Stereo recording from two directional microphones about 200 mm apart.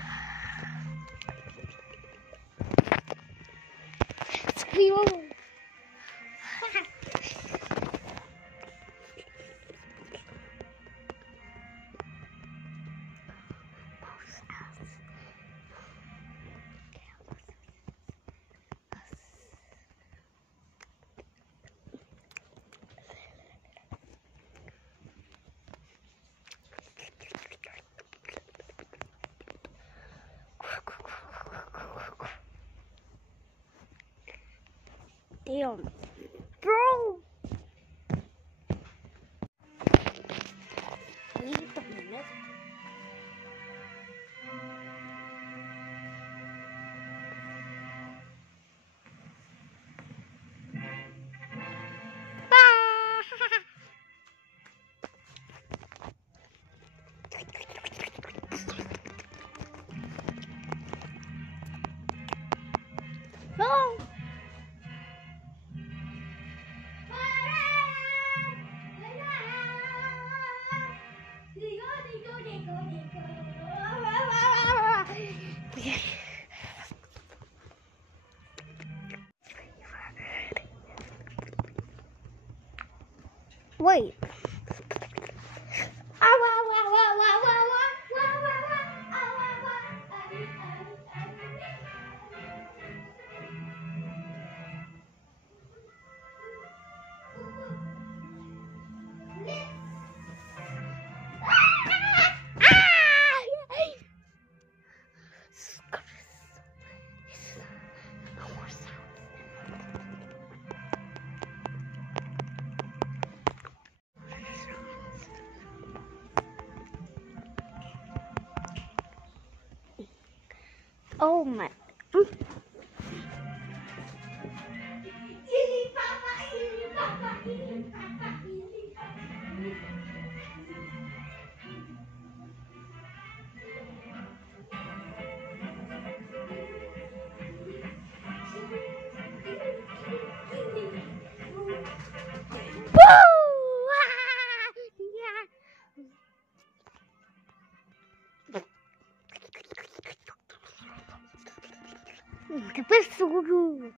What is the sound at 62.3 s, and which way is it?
Music, 20° right (ahead or behind).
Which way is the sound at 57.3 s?
15° left (ahead or behind).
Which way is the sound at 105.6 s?
5° right (ahead or behind).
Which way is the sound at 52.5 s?
40° left (ahead or behind).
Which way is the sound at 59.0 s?
Centre (ahead or behind).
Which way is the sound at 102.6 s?
Centre (ahead or behind).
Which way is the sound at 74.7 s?
15° left (ahead or behind).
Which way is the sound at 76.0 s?
5° right (ahead or behind).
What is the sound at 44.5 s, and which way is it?
Music, 10° left (ahead or behind).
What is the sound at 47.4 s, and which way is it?
Music, 5° left (ahead or behind).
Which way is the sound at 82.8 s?
5° right (ahead or behind).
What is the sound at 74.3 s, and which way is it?
Music, 30° left (ahead or behind).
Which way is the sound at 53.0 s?
25° left (ahead or behind).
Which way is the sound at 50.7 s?
5° left (ahead or behind).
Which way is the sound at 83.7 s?
15° left (ahead or behind).